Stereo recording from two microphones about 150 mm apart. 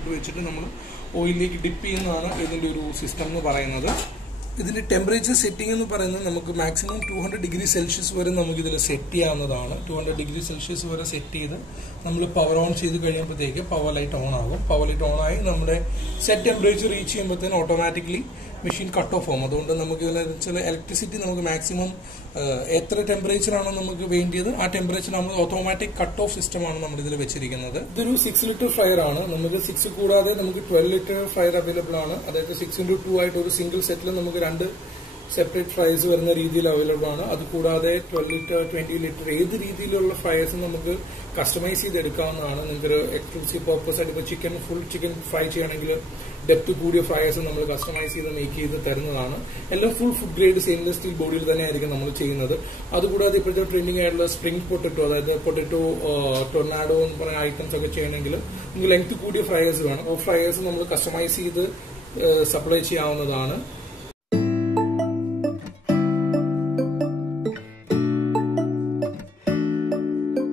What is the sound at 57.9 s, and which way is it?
Speech, 60° left (ahead or behind).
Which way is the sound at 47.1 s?
60° left (ahead or behind).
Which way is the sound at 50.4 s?
55° left (ahead or behind).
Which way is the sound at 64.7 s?
Centre (ahead or behind).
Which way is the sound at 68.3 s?
Centre (ahead or behind).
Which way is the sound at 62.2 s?
60° left (ahead or behind).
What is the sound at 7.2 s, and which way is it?
A man's voice, 90° left.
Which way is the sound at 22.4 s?
85° left.